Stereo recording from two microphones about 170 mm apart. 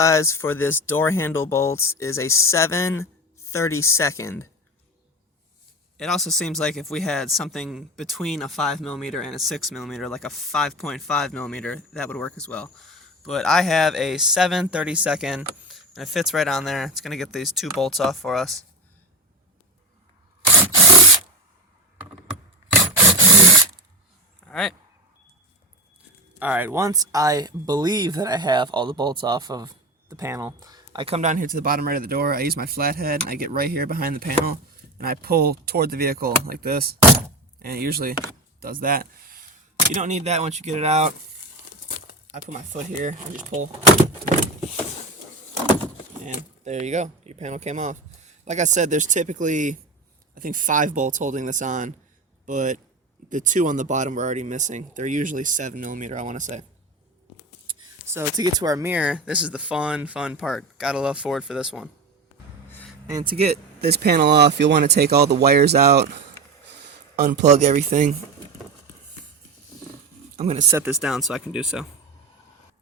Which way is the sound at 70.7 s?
15° right (ahead or behind).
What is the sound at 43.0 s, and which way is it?
Speech, 50° right (ahead or behind).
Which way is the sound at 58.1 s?
20° right (ahead or behind).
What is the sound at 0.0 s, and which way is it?
Speech, 15° left (ahead or behind).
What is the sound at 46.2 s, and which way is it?
Speech, 45° right (ahead or behind).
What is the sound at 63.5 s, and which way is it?
Speech, 70° right (ahead or behind).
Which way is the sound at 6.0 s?
Centre (ahead or behind).